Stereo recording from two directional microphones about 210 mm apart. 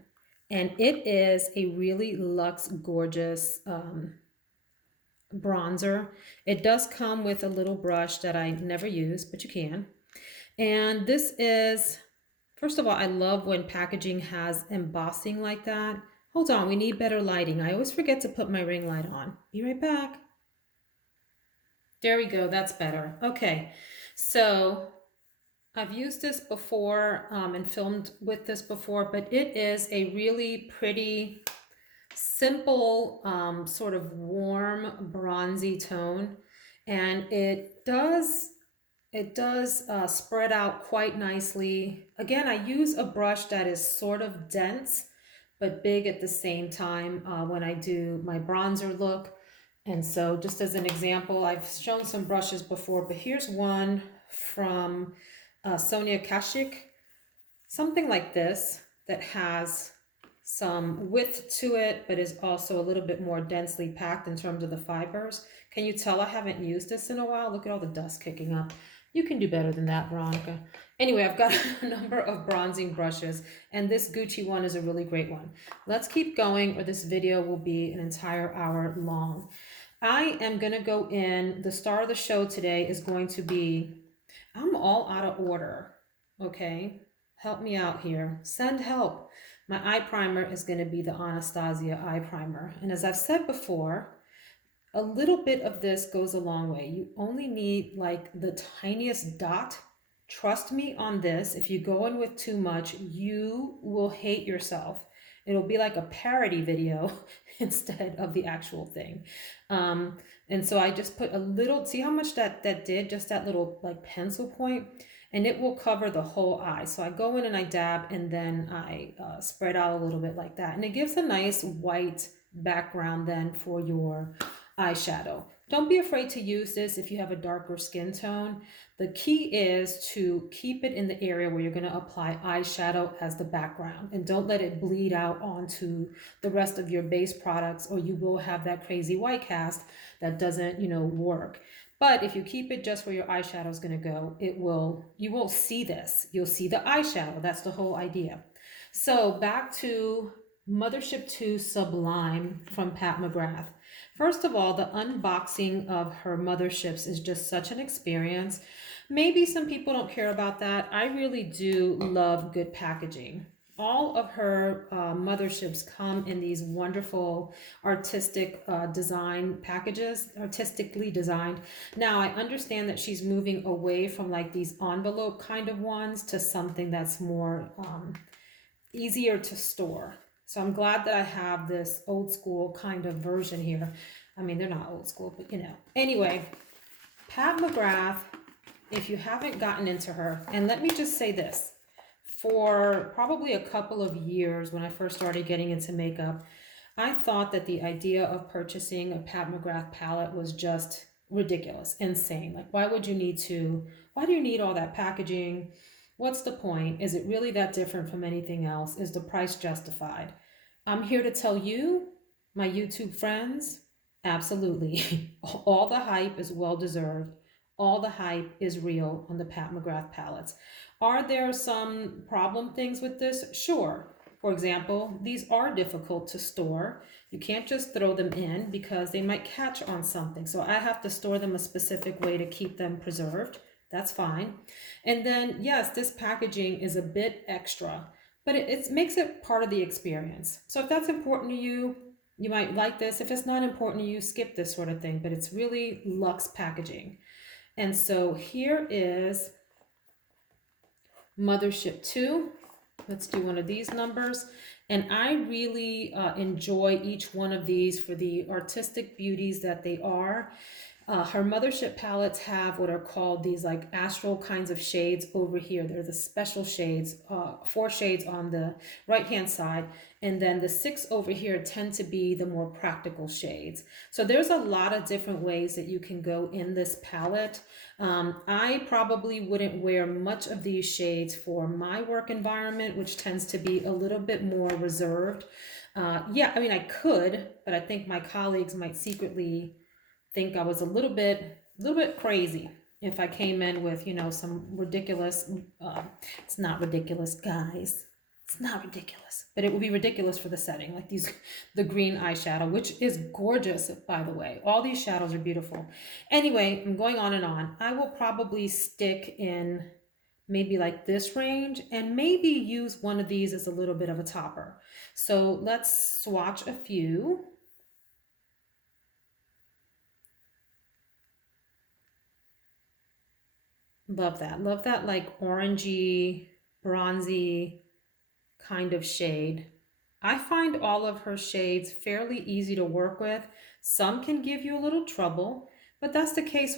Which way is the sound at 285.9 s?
50° left (ahead or behind).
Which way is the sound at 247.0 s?
50° left (ahead or behind).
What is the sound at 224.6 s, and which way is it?
Speech, 50° left (ahead or behind).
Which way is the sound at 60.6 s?
50° left (ahead or behind).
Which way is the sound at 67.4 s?
50° left (ahead or behind).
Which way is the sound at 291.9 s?
50° left (ahead or behind).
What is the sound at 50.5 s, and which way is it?
Speech, 50° left (ahead or behind).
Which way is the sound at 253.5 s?
50° left (ahead or behind).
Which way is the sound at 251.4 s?
45° left (ahead or behind).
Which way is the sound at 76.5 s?
50° left (ahead or behind).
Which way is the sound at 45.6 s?
50° left (ahead or behind).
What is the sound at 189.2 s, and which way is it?
Speech, 50° left (ahead or behind).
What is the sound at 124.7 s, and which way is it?
Speech, 50° left (ahead or behind).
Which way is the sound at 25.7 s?
50° left (ahead or behind).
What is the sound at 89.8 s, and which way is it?
Speech, 50° left (ahead or behind).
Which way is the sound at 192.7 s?
45° left (ahead or behind).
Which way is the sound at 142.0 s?
45° left (ahead or behind).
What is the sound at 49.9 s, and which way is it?
A woman's voice, 30° left (ahead or behind).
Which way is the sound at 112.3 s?
50° left (ahead or behind).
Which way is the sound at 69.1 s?
35° left (ahead or behind).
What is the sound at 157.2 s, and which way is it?
Speech, 45° left (ahead or behind).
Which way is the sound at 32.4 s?
55° left (ahead or behind).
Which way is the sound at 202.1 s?
45° left (ahead or behind).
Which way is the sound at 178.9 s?
45° left (ahead or behind).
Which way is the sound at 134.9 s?
45° left (ahead or behind).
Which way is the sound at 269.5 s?
50° left (ahead or behind).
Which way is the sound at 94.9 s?
45° left (ahead or behind).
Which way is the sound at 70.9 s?
45° left (ahead or behind).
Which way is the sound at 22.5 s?
55° left (ahead or behind).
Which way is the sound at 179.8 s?
45° left (ahead or behind).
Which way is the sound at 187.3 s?
50° left (ahead or behind).